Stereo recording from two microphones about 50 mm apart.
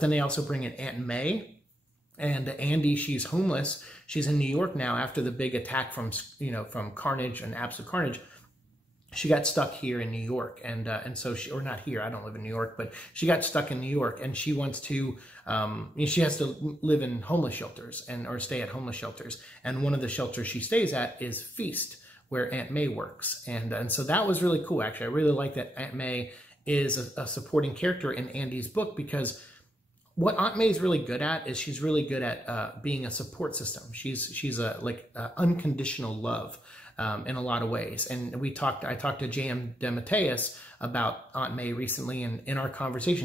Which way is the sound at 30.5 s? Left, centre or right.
Centre.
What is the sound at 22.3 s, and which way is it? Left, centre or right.
Speech, left.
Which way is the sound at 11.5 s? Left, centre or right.
Left.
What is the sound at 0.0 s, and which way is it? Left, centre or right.
Speech, left.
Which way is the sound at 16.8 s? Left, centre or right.
Left.